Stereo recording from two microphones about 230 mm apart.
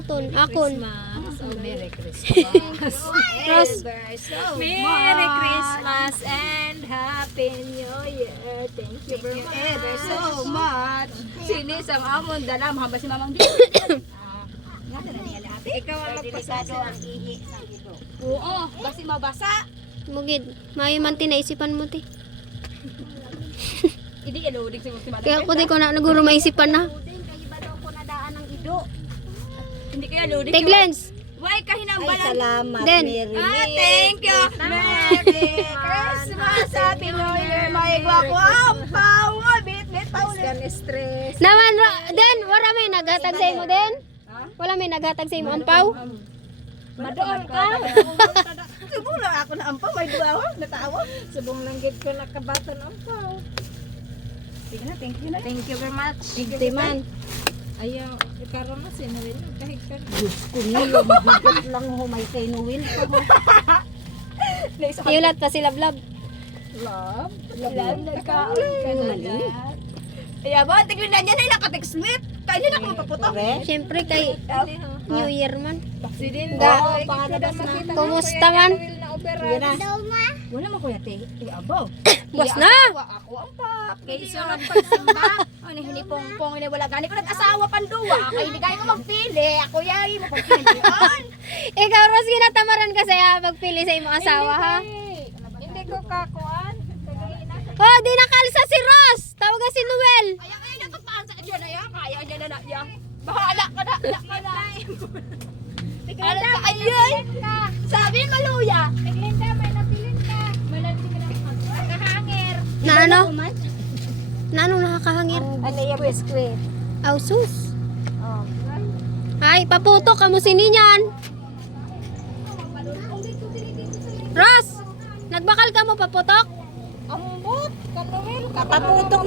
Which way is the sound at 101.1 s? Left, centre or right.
Right.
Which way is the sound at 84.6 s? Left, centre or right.
Right.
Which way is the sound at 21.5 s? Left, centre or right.
Right.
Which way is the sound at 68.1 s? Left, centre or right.
Right.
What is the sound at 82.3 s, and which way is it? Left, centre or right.
Speech, right.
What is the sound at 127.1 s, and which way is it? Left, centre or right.
Vehicle, centre.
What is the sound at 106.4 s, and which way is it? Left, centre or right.
A child's voice, centre.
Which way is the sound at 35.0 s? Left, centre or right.
Centre.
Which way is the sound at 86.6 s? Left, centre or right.
Centre.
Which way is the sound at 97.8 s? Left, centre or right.
Right.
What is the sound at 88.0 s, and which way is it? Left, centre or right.
Speech, right.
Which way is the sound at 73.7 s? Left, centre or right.
Right.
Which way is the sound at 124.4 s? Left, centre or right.
Right.